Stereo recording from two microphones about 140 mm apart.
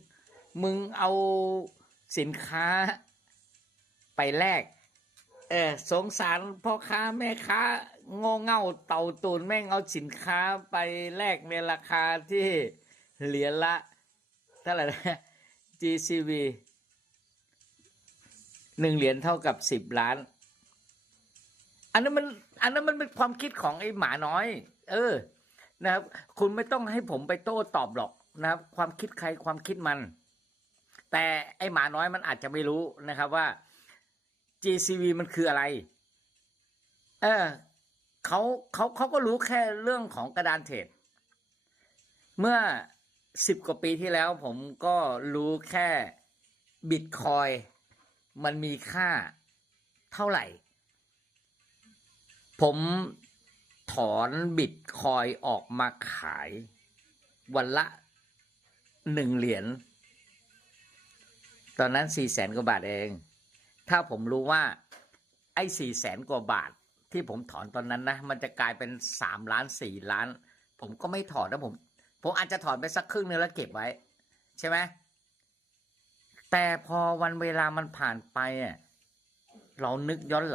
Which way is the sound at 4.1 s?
15° left (ahead or behind).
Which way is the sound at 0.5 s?
20° left (ahead or behind).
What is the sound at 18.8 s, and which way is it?
Speech, 20° left (ahead or behind).